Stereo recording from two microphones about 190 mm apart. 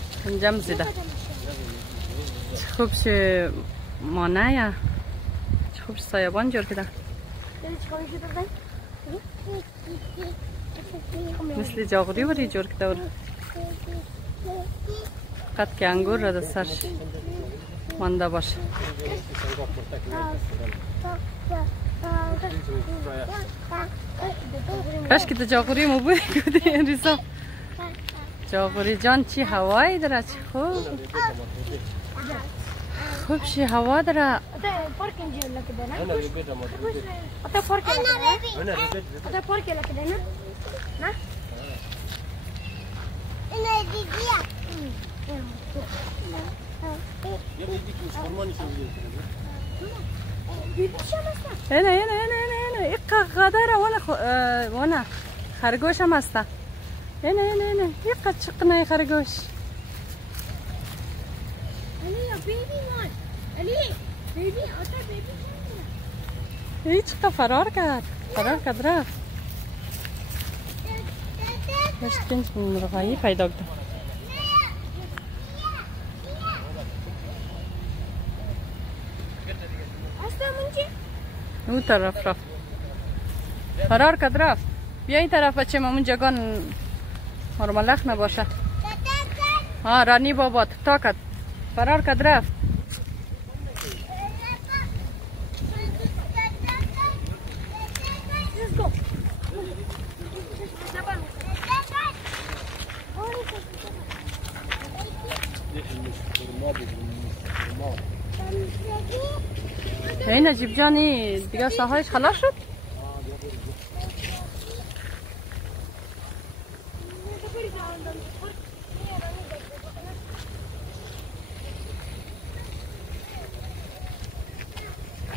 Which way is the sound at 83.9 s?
10° right (ahead or behind).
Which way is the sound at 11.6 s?
15° right (ahead or behind).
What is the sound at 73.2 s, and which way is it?
Speech, 5° left (ahead or behind).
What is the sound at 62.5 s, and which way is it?
Speech, 60° right (ahead or behind).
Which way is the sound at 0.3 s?
10° right (ahead or behind).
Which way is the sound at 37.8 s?
20° right (ahead or behind).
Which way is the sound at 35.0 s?
10° left (ahead or behind).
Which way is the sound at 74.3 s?
40° right (ahead or behind).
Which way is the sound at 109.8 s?
45° left (ahead or behind).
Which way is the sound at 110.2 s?
15° right (ahead or behind).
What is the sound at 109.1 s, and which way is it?
Speech, 40° left (ahead or behind).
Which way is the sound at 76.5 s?
25° right (ahead or behind).